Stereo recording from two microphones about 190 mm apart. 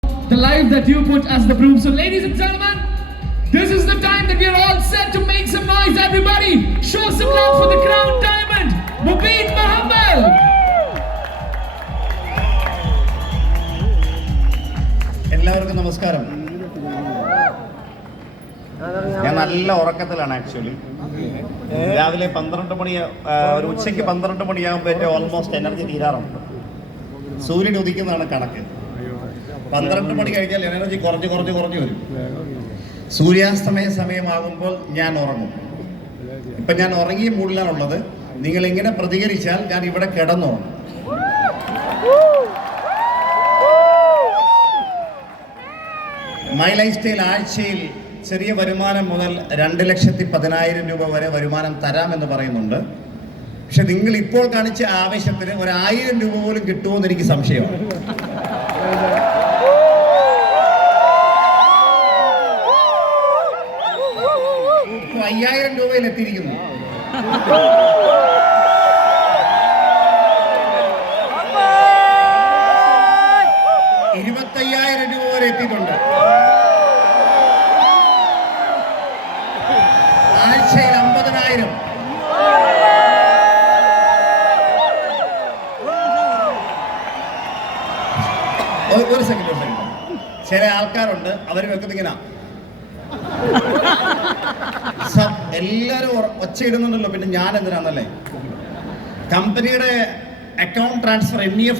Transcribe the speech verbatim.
the life that you put as the proof. So ladies and gentlemen, this is the time that we are all set to make some noise. Everybody, show some love for the Crown Diamond, Mubin Mohammed. എല്ലാവർക്കും നമസ്കാരം. ഞാൻ നല്ല ഉറക്കത്തിലാണ് actually. രാവിലെ പന്ത്രണ്ട് മണി ഒരു ഉച്ചയ്ക്ക് പന്ത്രണ്ട് മണിയാകുമ്പോൾ എൻ്റെ ഓൾമോസ്റ്റ് എനർജി തീരാറുണ്ട്. സൂര്യൻ ഉദിക്കുന്നതാണ് കണക്ക്. പന്ത്രണ്ട് മണി കഴിഞ്ഞാൽ എനർജി കുറഞ്ഞ് കുറഞ്ഞ് കുറഞ്ഞ് വരും. സൂര്യാസ്തമയ സമയമാകുമ്പോൾ ഞാൻ ഉറങ്ങും. ഇപ്പം ഞാൻ ഉറങ്ങിയ മൂഡിലാണുള്ളത്. നിങ്ങൾ ഇങ്ങനെ പ്രതികരിച്ചാൽ ഞാൻ ഇവിടെ കിടന്നുറങ്ങും. മൈ ലൈഫ് സ്റ്റൈൽ ആഴ്ചയിൽ ചെറിയ വരുമാനം മുതൽ രണ്ട് ലക്ഷത്തി പതിനായിരം രൂപ വരെ വരുമാനം തരാമെന്ന് പറയുന്നുണ്ട്. പക്ഷെ നിങ്ങൾ ഇപ്പോൾ കാണിച്ച ആവേശത്തിന് ഒരായിരം രൂപ പോലും കിട്ടുമോയെന്ന് എനിക്ക് സംശയമാണ്. അയ്യായിരം രൂപയിൽ എത്തിയിരിക്കുന്നു. ഇരുപത്തയ്യായിരം രൂപ വരെ എത്തിയിട്ടുണ്ട്. ആഴ്ചയിൽ അമ്പതിനായിരം. ഒരു സെക്കൻഡ് ഒരു സെക്കൻഡ് ചില ആൾക്കാരുണ്ട്, അവർ വെക്കുന്നത് ഇങ്ങനെ. എല്ലാവരും ഒച്ചയിടുന്നുണ്ടല്ലോ, പിന്നെ ഞാൻ എന്തിനാന്നല്ലേ. കമ്പനിയുടെ account transfer N E F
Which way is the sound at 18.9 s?
10° right (ahead or behind).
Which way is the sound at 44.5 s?
25° right (ahead or behind).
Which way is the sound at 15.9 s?
45° right (ahead or behind).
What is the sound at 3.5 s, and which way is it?
Music, 55° right (ahead or behind).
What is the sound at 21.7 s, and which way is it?
A man's voice, 25° left (ahead or behind).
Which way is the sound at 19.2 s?
10° left (ahead or behind).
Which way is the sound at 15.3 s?
55° right (ahead or behind).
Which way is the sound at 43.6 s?
30° left (ahead or behind).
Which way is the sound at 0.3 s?
60° right (ahead or behind).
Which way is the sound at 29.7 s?
55° right (ahead or behind).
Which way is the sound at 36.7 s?
55° right (ahead or behind).